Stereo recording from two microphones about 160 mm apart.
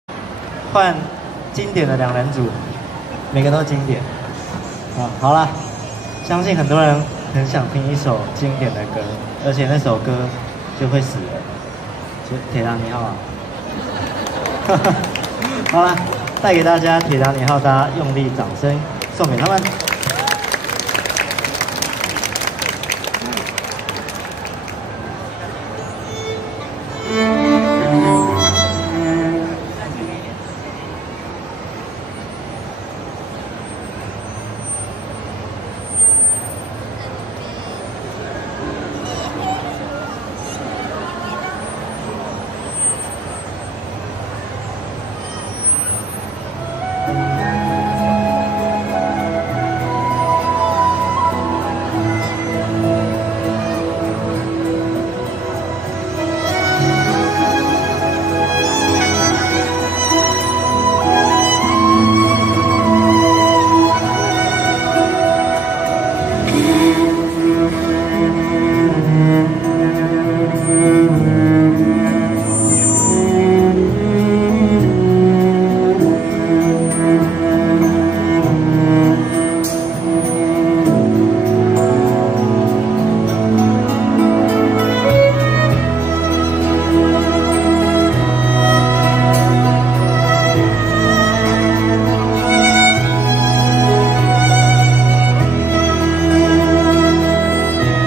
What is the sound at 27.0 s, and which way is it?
Music, 5° right (ahead or behind).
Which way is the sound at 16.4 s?
5° right (ahead or behind).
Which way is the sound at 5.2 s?
5° right (ahead or behind).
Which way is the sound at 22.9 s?
50° right (ahead or behind).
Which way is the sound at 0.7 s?
5° left (ahead or behind).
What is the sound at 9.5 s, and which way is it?
Speech, centre (ahead or behind).